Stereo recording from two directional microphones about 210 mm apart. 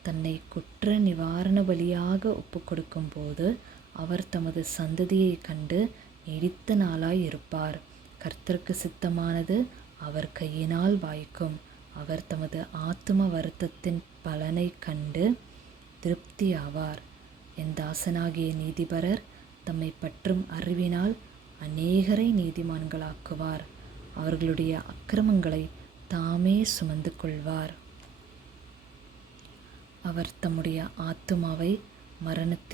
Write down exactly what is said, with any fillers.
தன்னை குற்ற நிவாரண பலியாக ஒப்பு கொடுக்கும்போது அவர் தமது சந்ததியை கண்டு நீடித்த நாளாய் இருப்பார். கர்த்தருக்கு சித்தமானது அவர் கையினால் வாய்க்கும். அவர் தமது ஆத்தும வருத்தத்தின் பலனை கண்டு திருப்தி ஆவார். என் தாசனாகிய நீதிபரர் தம்மை பற்றும் அறிவினால் அநேகரை நீதிமான்களாக்குவார். அவர்களுடைய அக்கிரமங்களை தாமே சுமந்து கொள்வார். அவர் தம்முடைய ஆத்துமாவை மரணத்தில்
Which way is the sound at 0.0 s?
45° right (ahead or behind).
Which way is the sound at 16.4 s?
45° right (ahead or behind).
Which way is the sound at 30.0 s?
45° right (ahead or behind).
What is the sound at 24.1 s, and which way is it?
Speech, 45° right (ahead or behind).